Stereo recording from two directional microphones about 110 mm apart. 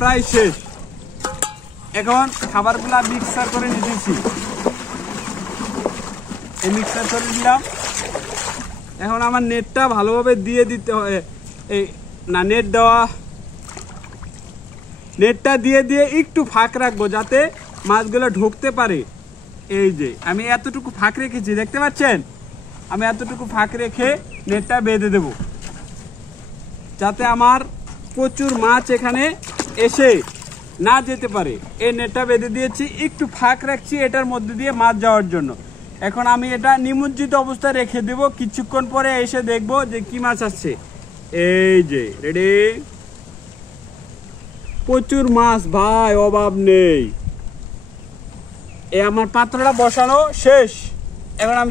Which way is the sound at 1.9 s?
15° left (ahead or behind).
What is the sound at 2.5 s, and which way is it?
Vehicle, 20° left (ahead or behind).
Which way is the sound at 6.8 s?
10° left (ahead or behind).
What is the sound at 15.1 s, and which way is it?
Speech, 15° left (ahead or behind).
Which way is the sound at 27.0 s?
15° left (ahead or behind).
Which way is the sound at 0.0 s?
15° left (ahead or behind).